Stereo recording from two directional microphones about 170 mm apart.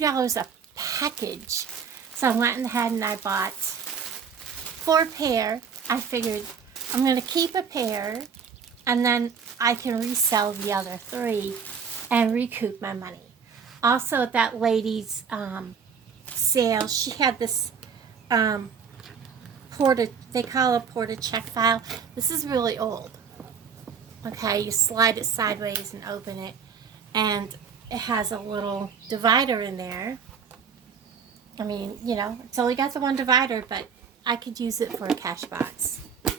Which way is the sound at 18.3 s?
20° right (ahead or behind).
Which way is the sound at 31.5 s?
25° right (ahead or behind).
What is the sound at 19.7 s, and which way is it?
A woman's voice, 20° right (ahead or behind).